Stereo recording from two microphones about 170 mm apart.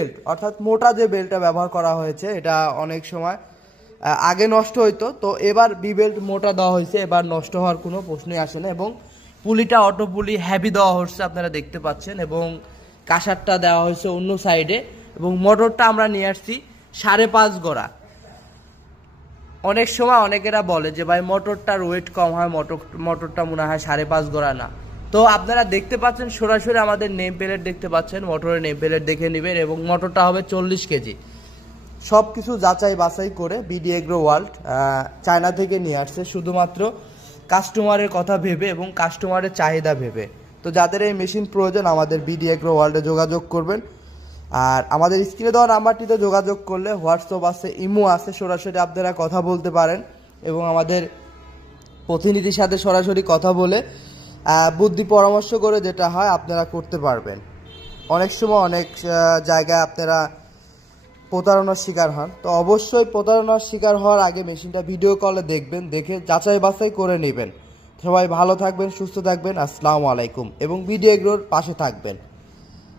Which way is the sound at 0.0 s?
20° left (ahead or behind).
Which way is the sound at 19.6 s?
15° left (ahead or behind).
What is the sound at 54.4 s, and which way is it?
Hum, 25° left (ahead or behind).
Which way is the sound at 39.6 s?
Centre (ahead or behind).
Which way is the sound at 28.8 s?
20° left (ahead or behind).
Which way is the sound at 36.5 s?
30° left (ahead or behind).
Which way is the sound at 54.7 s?
25° left (ahead or behind).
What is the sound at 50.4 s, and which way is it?
A man's voice, 30° left (ahead or behind).